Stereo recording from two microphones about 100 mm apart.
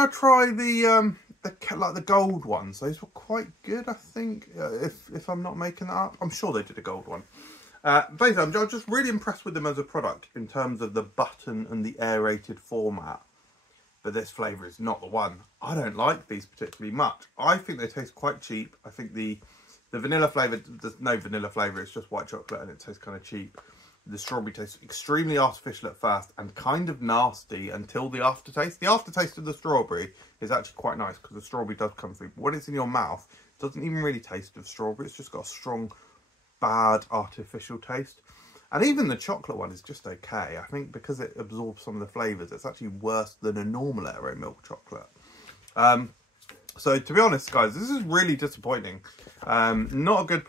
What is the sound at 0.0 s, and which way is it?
Speech, 30° left (ahead or behind).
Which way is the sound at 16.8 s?
30° left (ahead or behind).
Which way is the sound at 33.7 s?
30° left (ahead or behind).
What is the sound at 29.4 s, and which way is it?
Speech, 45° left (ahead or behind).